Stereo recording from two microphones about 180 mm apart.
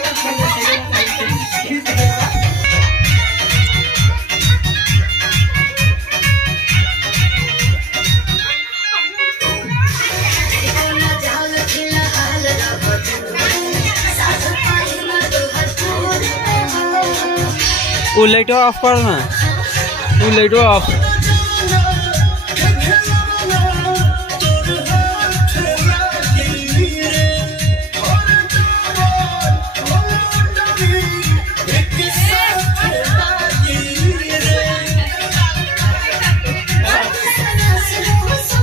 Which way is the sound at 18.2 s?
35° left (ahead or behind).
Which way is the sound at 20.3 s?
30° left (ahead or behind).